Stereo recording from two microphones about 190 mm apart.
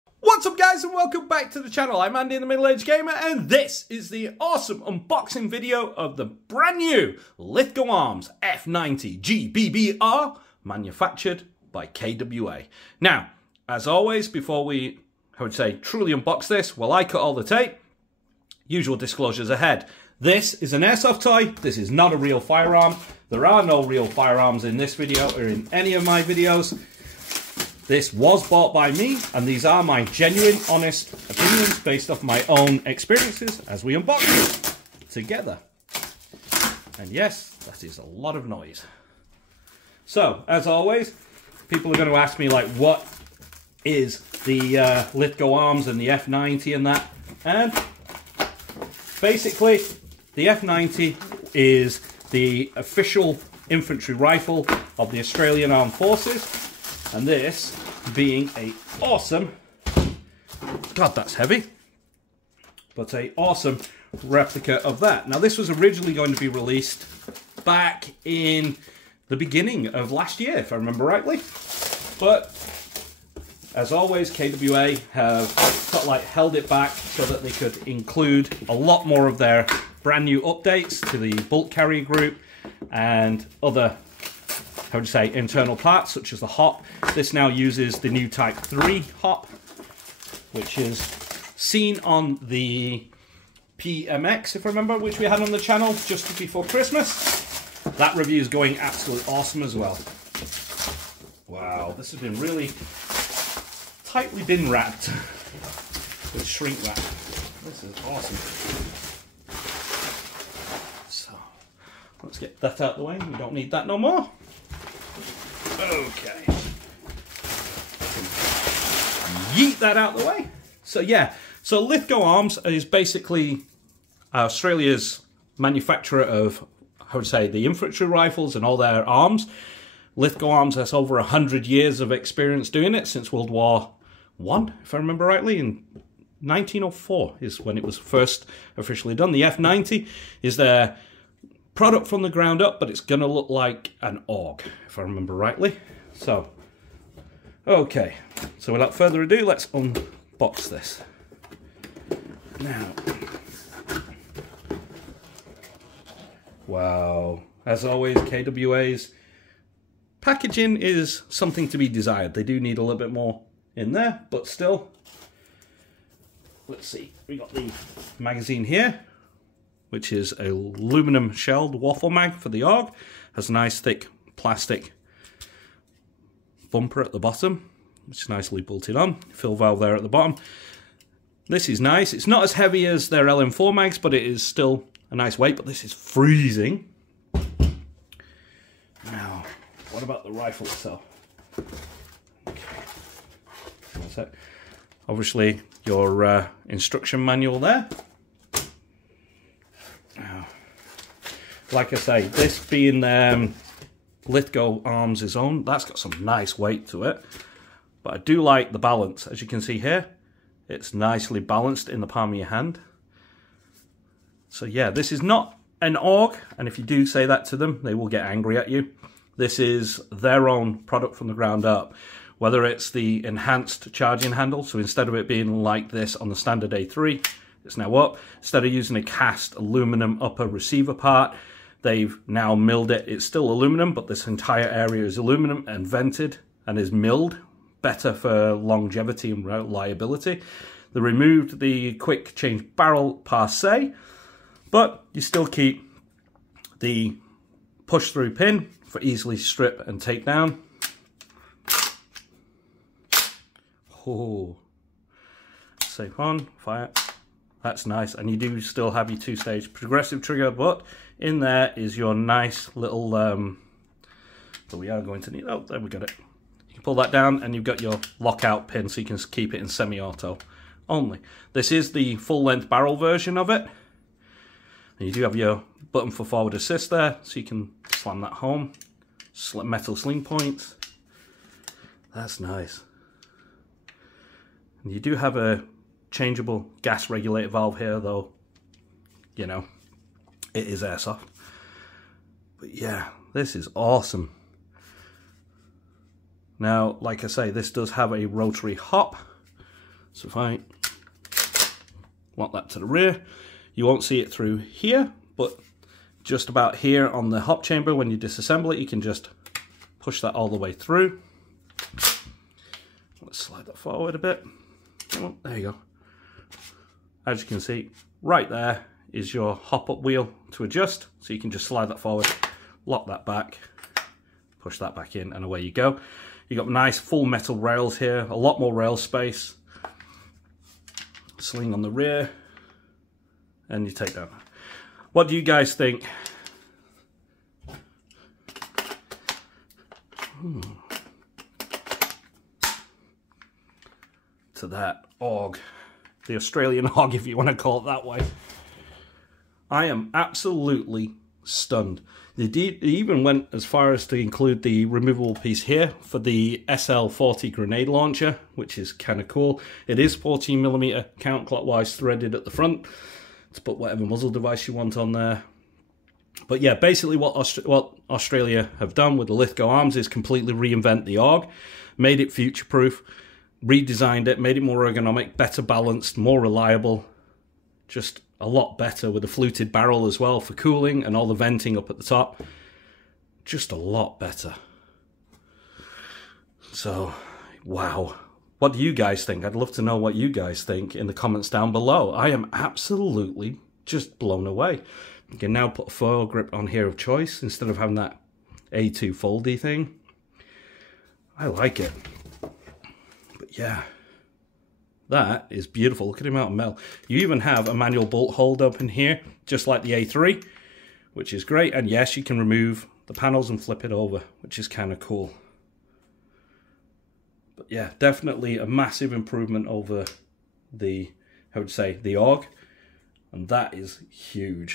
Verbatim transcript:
What's up guys and welcome back to the channel. I'm Andy the Middle Aged Gamer and this is the awesome unboxing video of the brand new Lithgow Arms F ninety G B B R manufactured by K W A. Now, as always, before we, I would say, truly unbox this, while I cut all the tape, usual disclosures ahead. This is an airsoft toy, this is not a real firearm. There are no real firearms in this video or in any of my videos. This was bought by me, and these are my genuine, honest opinions based off my own experiences as we unbox it together. And yes, that is a lot of noise. So, as always, people are going to ask me, like, what is the uh, Lithgow Arms and the F ninety and that? And basically, the F ninety is the official infantry rifle of the Australian Armed Forces. And this being a awesome, God that's heavy, but a awesome replica of that. Now this was originally going to be released back in the beginning of last year, if I remember rightly. But as always, K W A have sort of like held it back so that they could include a lot more of their brand new updates to the bulk carrier group and other, how would you say, internal parts such as the hop. This now uses the new Type three hop, which is seen on the P M X, if I remember, which we had on the channel just before Christmas. That review is going absolutely awesome as well. Wow, this has been really tightly bin wrapped with shrink wrap. This is awesome. So, let's get that out of the way. We don't need that no more. Okay. Yeet that out of the way. So yeah, so Lithgow Arms is basically Australia's manufacturer of, how would say, the infantry rifles and all their arms. Lithgow Arms has over a hundred years of experience doing it since World War One, if I remember rightly, in nineteen oh four is when it was first officially done. The F ninety is their product from the ground up, but it's going to look like an AUG, if I remember rightly. So, okay. So without further ado, let's unbox this. Now, wow. As always, K W A's packaging is something to be desired. They do need a little bit more in there, but still. Let's see. We got the magazine here, which is a aluminum shelled waffle mag for the AUG. Has a nice thick plastic bumper at the bottom, which is nicely bolted on. Fill valve there at the bottom. This is nice. It's not as heavy as their L M four mags, but it is still a nice weight, but this is freezing. Now, what about the rifle itself? Okay. That's it. Obviously, your uh, instruction manual there. Like I say, this being um, Lithgow Arms' own, that's got some nice weight to it. But I do like the balance. As you can see here, it's nicely balanced in the palm of your hand. So yeah, this is not an A U G, and if you do say that to them, they will get angry at you. This is their own product from the ground up. Whether it's the enhanced charging handle, so instead of it being like this on the standard A three, it's now up. Instead of using a cast aluminum upper receiver part, they've now milled it. It's still aluminum, but this entire area is aluminum and vented and is milled, better for longevity and reliability. They removed the quick change barrel per se, but you still keep the push-through pin for easily strip and take down. Oh, safe on, fire. That's nice, and you do still have your two-stage progressive trigger, but in there is your nice little, um, so we are going to need, oh, there we got it. You can pull that down and you've got your lockout pin, so you can keep it in semi-auto only. This is the full-length barrel version of it. And you do have your button for forward assist there, so you can slam that home. Metal sling points. That's nice. And you do have a changeable gas regulator valve here, though, you know, it is airsoft. But yeah, this is awesome. Now, like I say, this does have a rotary hop. So if I lock that to the rear, you won't see it through here, but just about here on the hop chamber, when you disassemble it, you can just push that all the way through. Let's slide that forward a bit. Oh, there you go. As you can see, right there is your hop-up wheel to adjust. So you can just slide that forward, lock that back, push that back in, and away you go. You've got nice full metal rails here, a lot more rail space. Sling on the rear, and you take down. What do you guys think? Hmm. To that A U G, the Australian A U G, if you want to call it that way. I am absolutely stunned. They, did, they even went as far as to include the removable piece here for the S L forty grenade launcher, which is kind of cool. It is fourteen millimeter counterclockwise threaded at the front to put whatever muzzle device you want on there. But yeah, basically what, Aust what Australia have done with the Lithgow arms is completely reinvent the A U G, made it future-proof, redesigned it, made it more ergonomic, better balanced, more reliable, just a lot better with a fluted barrel as well for cooling and all the venting up at the top. Just a lot better. So, wow. What do you guys think? I'd love to know what you guys think in the comments down below. I am absolutely just blown away. You can now put a foil grip on here of choice instead of having that A two foldy thing. I like it. But yeah, that is beautiful. Look at the amount of metal. You even have a manual bolt hold up in here, just like the A three, which is great. And yes, you can remove the panels and flip it over, which is kind of cool. But yeah, definitely a massive improvement over the, I would say, the A U G. And that is huge.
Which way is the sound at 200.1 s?
55° left (ahead or behind).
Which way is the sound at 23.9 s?
55° right (ahead or behind).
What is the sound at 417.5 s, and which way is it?
Speech, 55° left (ahead or behind).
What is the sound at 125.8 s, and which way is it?
Speech, 45° left (ahead or behind).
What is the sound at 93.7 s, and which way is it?
Speech, 40° right (ahead or behind).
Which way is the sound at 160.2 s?
55° left (ahead or behind).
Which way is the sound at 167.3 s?
55° left (ahead or behind).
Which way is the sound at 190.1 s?
50° left (ahead or behind).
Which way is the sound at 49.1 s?
45° left (ahead or behind).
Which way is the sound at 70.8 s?
60° left (ahead or behind).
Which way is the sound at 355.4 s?
40° left (ahead or behind).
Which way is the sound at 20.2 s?
35° right (ahead or behind).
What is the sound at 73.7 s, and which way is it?
Speech, 55° left (ahead or behind).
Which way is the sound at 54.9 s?
55° left (ahead or behind).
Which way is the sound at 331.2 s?
20° left (ahead or behind).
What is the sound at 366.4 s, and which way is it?
Speech, 50° left (ahead or behind).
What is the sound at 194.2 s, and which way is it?
Speech, 55° left (ahead or behind).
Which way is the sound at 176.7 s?
55° left (ahead or behind).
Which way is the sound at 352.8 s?
45° left (ahead or behind).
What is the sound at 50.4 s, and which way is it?
Speech, 60° left (ahead or behind).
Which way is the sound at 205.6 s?
25° left (ahead or behind).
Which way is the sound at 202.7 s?
55° left (ahead or behind).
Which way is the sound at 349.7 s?
15° right (ahead or behind).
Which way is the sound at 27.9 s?
55° right (ahead or behind).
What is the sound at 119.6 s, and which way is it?
Speech, 50° left (ahead or behind).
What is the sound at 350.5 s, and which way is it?
Speech, 20° left (ahead or behind).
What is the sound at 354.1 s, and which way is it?
Speech, 50° left (ahead or behind).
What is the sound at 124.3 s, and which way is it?
Speech, centre (ahead or behind).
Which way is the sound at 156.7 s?
55° left (ahead or behind).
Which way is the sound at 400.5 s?
55° left (ahead or behind).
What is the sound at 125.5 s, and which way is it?
Speech, 25° left (ahead or behind).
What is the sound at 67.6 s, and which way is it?
Speech, 60° left (ahead or behind).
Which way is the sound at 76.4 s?
55° left (ahead or behind).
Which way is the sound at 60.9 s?
55° left (ahead or behind).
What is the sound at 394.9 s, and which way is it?
Speech, 45° left (ahead or behind).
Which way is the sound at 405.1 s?
55° left (ahead or behind).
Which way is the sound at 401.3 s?
55° left (ahead or behind).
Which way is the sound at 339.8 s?
Centre (ahead or behind).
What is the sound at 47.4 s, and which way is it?
Speech, 55° left (ahead or behind).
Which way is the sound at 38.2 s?
30° right (ahead or behind).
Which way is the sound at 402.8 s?
55° left (ahead or behind).